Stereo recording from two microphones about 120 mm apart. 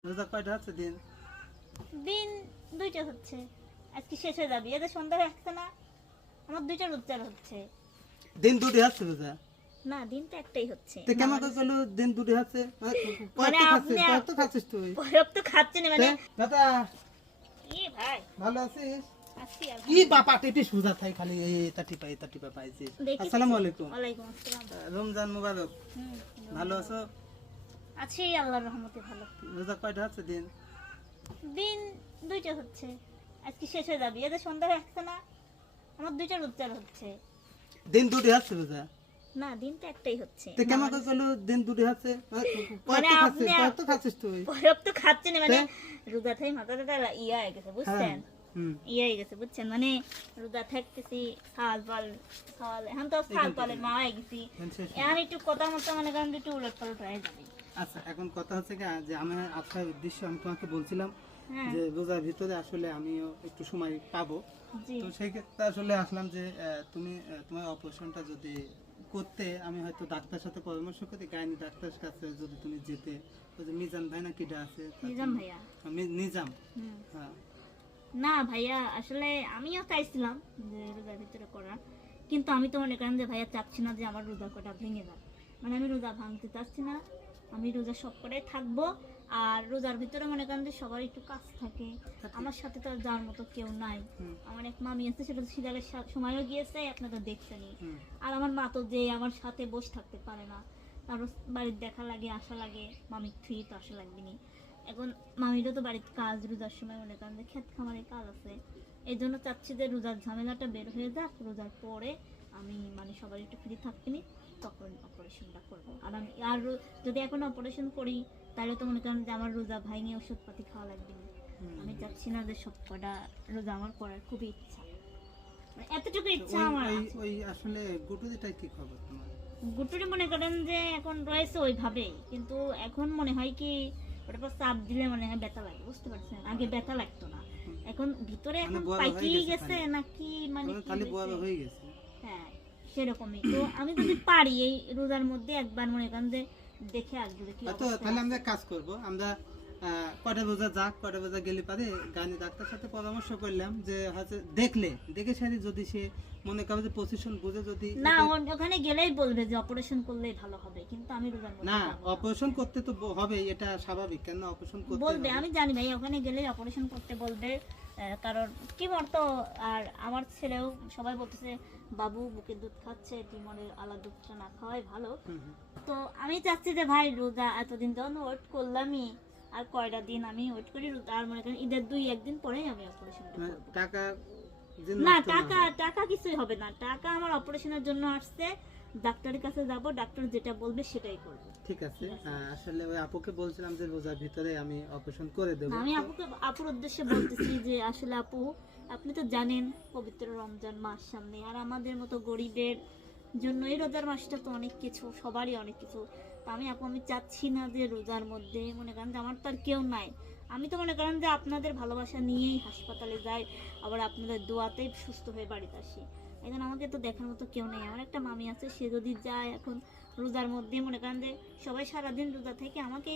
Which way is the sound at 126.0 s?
15° right (ahead or behind).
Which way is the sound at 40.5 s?
25° right (ahead or behind).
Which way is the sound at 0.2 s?
20° right (ahead or behind).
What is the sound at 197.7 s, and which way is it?
A woman's voice, 15° right (ahead or behind).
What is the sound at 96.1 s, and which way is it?
A woman's voice, 10° right (ahead or behind).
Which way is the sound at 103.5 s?
10° right (ahead or behind).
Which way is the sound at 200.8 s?
15° right (ahead or behind).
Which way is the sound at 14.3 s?
35° right (ahead or behind).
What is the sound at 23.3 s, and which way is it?
Speech, 20° right (ahead or behind).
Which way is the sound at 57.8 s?
20° right (ahead or behind).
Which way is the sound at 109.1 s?
20° right (ahead or behind).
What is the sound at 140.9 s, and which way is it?
Speech, 25° right (ahead or behind).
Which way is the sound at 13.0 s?
15° right (ahead or behind).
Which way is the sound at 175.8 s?
15° right (ahead or behind).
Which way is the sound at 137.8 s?
15° right (ahead or behind).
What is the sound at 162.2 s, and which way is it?
Speech, 25° right (ahead or behind).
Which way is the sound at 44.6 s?
20° right (ahead or behind).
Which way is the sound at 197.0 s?
30° right (ahead or behind).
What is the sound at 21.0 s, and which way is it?
Speech, 45° right (ahead or behind).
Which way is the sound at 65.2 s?
20° right (ahead or behind).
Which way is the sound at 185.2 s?
15° right (ahead or behind).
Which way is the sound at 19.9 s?
70° right (ahead or behind).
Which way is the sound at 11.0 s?
25° right (ahead or behind).